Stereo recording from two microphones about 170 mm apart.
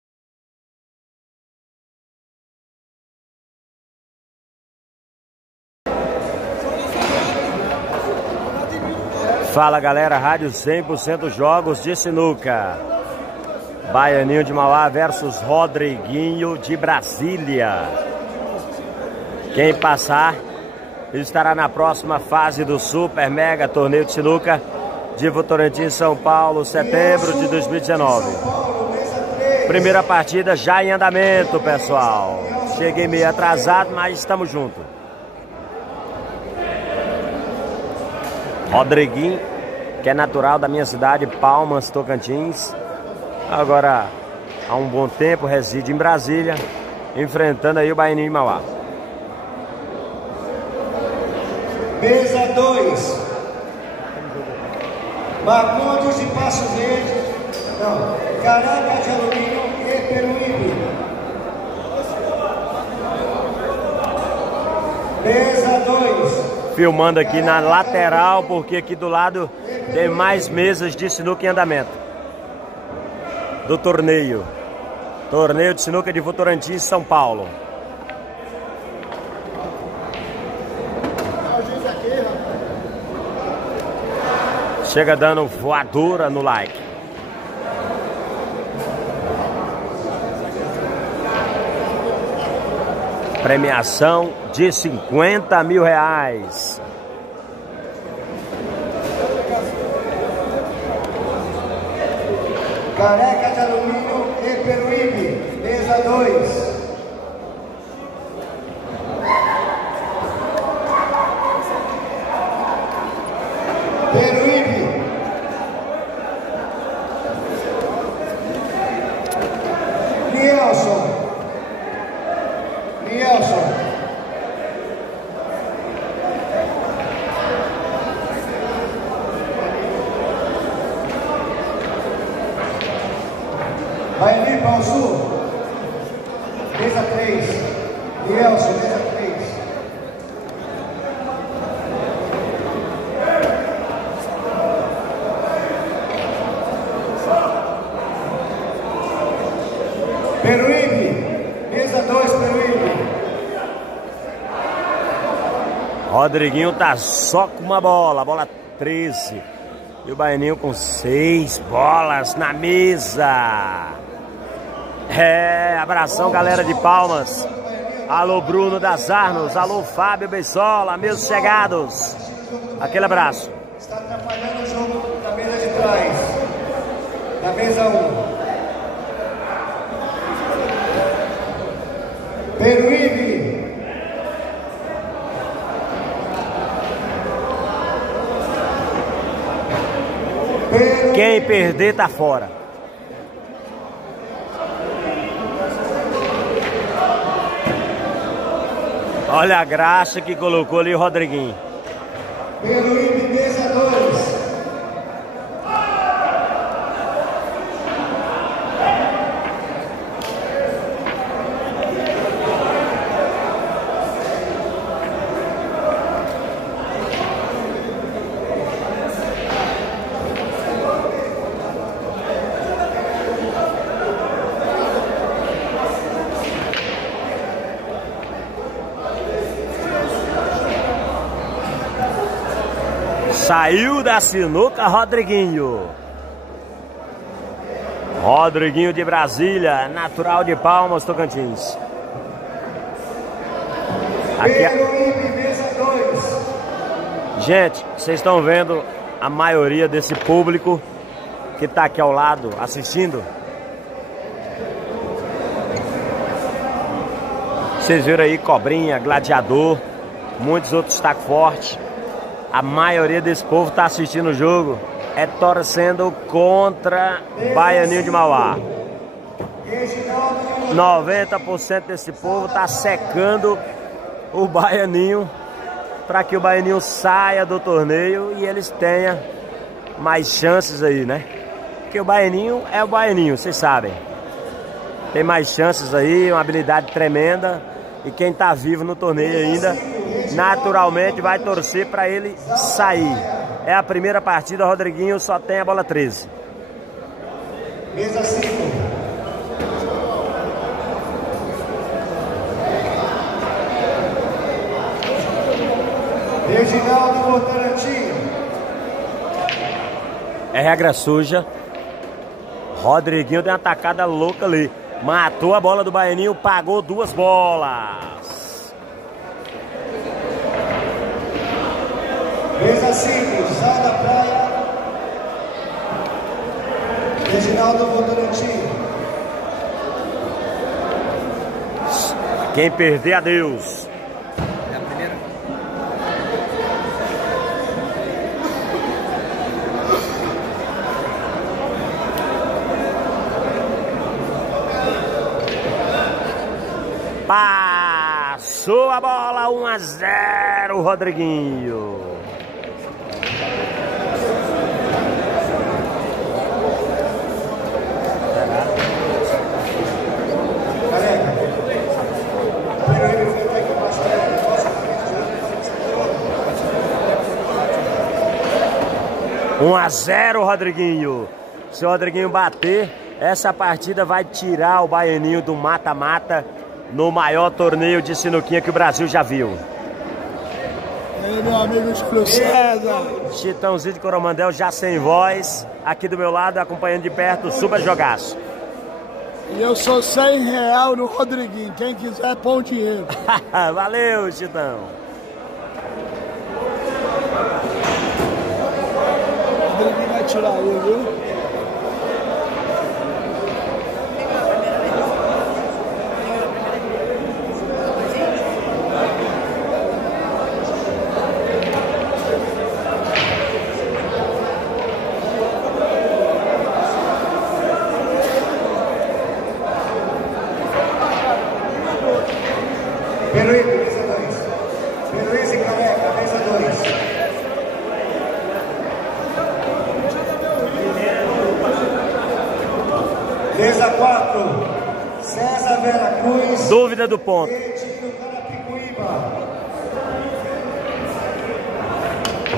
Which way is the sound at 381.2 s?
35° left (ahead or behind).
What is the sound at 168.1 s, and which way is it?
A man's voice, 15° right (ahead or behind).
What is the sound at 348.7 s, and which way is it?
A man's voice, 10° right (ahead or behind).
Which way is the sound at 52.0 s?
15° left (ahead or behind).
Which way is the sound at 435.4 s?
10° left (ahead or behind).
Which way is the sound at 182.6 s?
10° left (ahead or behind).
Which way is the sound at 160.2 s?
15° right (ahead or behind).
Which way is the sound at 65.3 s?
10° left (ahead or behind).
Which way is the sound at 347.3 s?
20° right (ahead or behind).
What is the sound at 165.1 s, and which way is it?
A man's voice, 10° right (ahead or behind).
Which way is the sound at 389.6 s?
30° left (ahead or behind).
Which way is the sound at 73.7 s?
15° right (ahead or behind).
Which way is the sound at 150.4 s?
10° left (ahead or behind).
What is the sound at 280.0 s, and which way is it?
A man's voice, 15° right (ahead or behind).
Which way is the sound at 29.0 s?
15° left (ahead or behind).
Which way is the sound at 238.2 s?
Centre (ahead or behind).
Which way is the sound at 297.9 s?
5° right (ahead or behind).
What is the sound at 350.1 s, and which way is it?
Speech, 10° right (ahead or behind).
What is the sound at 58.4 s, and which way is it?
Speech, 15° left (ahead or behind).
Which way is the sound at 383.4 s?
25° right (ahead or behind).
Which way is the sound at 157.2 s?
20° right (ahead or behind).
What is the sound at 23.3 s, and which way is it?
A man's voice, 5° right (ahead or behind).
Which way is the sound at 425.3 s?
15° left (ahead or behind).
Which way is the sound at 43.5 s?
10° right (ahead or behind).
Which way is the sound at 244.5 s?
10° left (ahead or behind).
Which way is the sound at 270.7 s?
10° right (ahead or behind).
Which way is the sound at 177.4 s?
10° left (ahead or behind).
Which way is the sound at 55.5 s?
5° right (ahead or behind).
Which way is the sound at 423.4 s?
15° left (ahead or behind).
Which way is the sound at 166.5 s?
Centre (ahead or behind).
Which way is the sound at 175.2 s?
10° left (ahead or behind).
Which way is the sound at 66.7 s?
5° right (ahead or behind).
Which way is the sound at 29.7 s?
Centre (ahead or behind).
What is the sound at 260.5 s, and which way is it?
A man's voice, 10° left (ahead or behind).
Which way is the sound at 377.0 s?
5° right (ahead or behind).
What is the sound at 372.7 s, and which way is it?
A man's voice, 20° right (ahead or behind).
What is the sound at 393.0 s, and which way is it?
A man's voice, 25° right (ahead or behind).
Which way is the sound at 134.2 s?
15° left (ahead or behind).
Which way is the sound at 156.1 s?
15° right (ahead or behind).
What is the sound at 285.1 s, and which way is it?
A man's voice, 10° right (ahead or behind).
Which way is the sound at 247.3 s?
5° right (ahead or behind).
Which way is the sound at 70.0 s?
5° right (ahead or behind).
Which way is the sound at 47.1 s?
10° right (ahead or behind).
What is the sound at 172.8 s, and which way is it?
A man's voice, centre (ahead or behind).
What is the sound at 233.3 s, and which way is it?
A man's voice, 5° right (ahead or behind).